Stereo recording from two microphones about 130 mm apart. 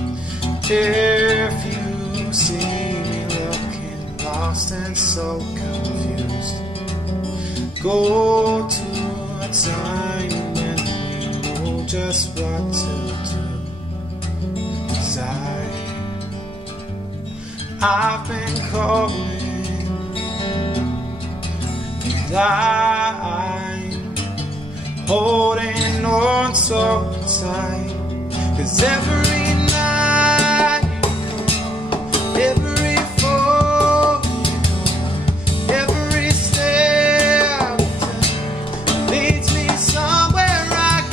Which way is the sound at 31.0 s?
45° left (ahead or behind).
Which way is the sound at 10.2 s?
45° left (ahead or behind).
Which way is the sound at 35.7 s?
10° right (ahead or behind).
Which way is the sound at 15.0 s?
5° right (ahead or behind).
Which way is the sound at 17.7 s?
5° right (ahead or behind).